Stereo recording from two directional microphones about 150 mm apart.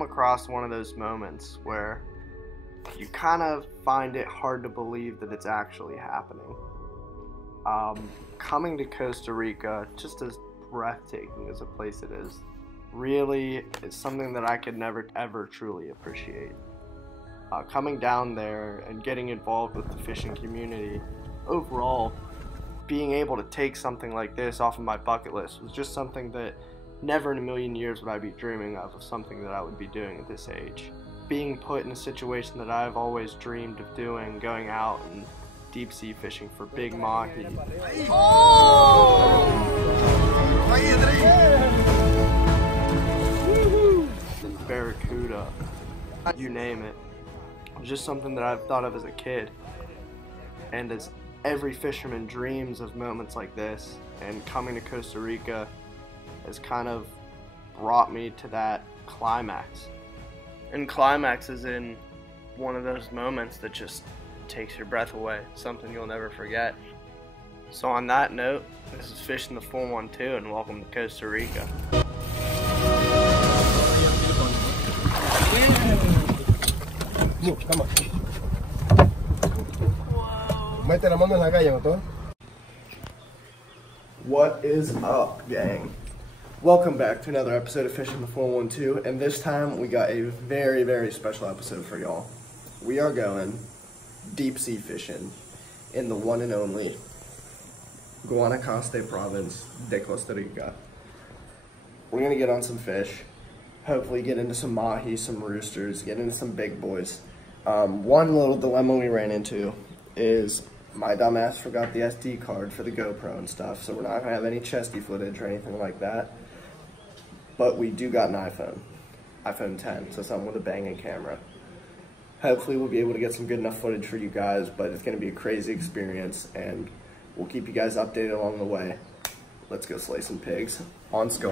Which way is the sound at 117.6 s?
10° left (ahead or behind).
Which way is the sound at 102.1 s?
10° left (ahead or behind).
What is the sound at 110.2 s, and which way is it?
Speech, 10° left (ahead or behind).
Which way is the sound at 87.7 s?
Centre (ahead or behind).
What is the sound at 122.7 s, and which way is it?
Speech, 10° left (ahead or behind).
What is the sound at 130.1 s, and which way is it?
Speech, 10° left (ahead or behind).